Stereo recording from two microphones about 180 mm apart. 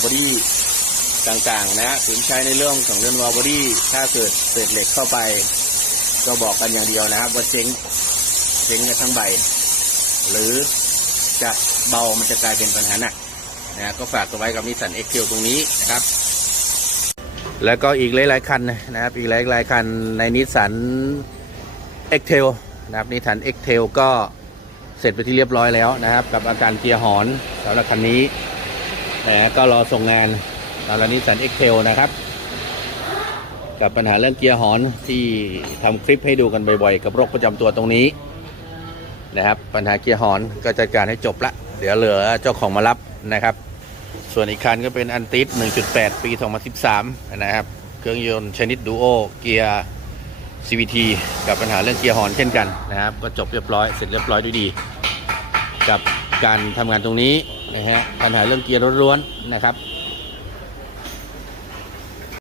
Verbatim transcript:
บอดี้ต่างๆนะถึงใช้ในเรื่องของเรื่องวาล์วบอดี้ถ้าเกิดเศษเหล็กเข้าไปก็บอกกันอย่างเดียวนะครับว่าเจ๊งเจ๊งกันทั้งใบหรือจะเบามันจะกลายเป็นปัญหาหนักนะก็ฝากตัวไว้กับนิสสัน เอ็กซ์ เทล ตรงนี้นะครับแล้วก็อีกหลายๆคันนะครับอีกหลายๆคันในนิสสัน เอ็กซ์ เทล นะครับนิสสัน เอ็กซ์ เทล ก็เสร็จไปที่เรียบร้อยแล้วนะครับกับอาการเกียร์หอนสำหรับคันนี้นะก็รอส่งงานสำหรับนิสสัน เอ็กซ์ เทล นะครับกับปัญหาเรื่องเกียร์หอนที่ทำคลิปให้ดูกันบ่อยๆกับโรคประจำตัวตรงนี้นะครับปัญหาเกียร์หอนก็จัดการให้จบละเดี๋ยวเหลือเจ้าของมารับนะครับส่วนอีกคันก็เป็นอันติส หนึ่งจุดแปด ปี สองพันสิบสาม นะครับเครื่องยนต์ชนิดดูโอเกียร์ ซี วี ที กับปัญหาเรื่องเกียร์หอนเช่นกันนะครับก็จบเรียบร้อยเสร็จเรียบร้อยด้วยดีกับการทำงานตรงนี้นะฮะปัญหาเรื่องเกียร์ล้วนๆนะครับ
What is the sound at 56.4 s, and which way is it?
Speech, 35° left (ahead or behind).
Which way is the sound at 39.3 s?
30° left (ahead or behind).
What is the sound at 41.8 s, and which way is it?
A man's voice, 10° left (ahead or behind).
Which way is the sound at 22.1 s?
15° left (ahead or behind).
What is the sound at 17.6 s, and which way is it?
Speech, 10° left (ahead or behind).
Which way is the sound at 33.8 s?
40° left (ahead or behind).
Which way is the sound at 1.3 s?
5° left (ahead or behind).